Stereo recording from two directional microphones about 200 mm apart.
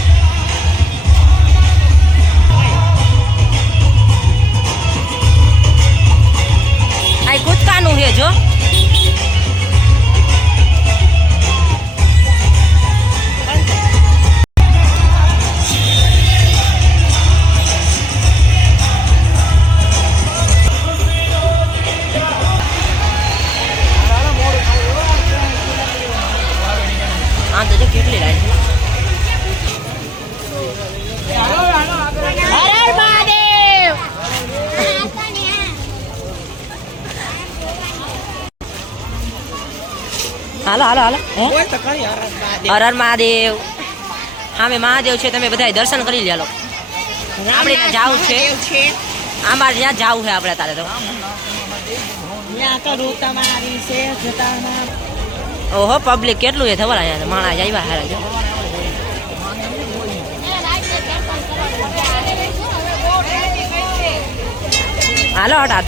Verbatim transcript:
આ કૂદકાનું છે જો. કેટલી લાઈન હાલો હાલો હાલો હર હર મહાદેવ. સામે મહાદેવ છે, તમે બધા દર્શન કરી લો. આપણે ત્યાં જવું છે, અમારે ત્યાં જવું છે આપણે તારે તો. ઓહો પબ્લિક કેટલું છે થવા અહીંયા માણસ આવ્યા હારે જો. હાલો હટા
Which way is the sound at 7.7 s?
Centre (ahead or behind).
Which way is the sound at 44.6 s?
5° right (ahead or behind).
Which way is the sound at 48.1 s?
45° left (ahead or behind).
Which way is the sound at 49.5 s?
5° right (ahead or behind).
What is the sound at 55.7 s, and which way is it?
Speech, centre (ahead or behind).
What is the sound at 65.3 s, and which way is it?
Speech, 15° left (ahead or behind).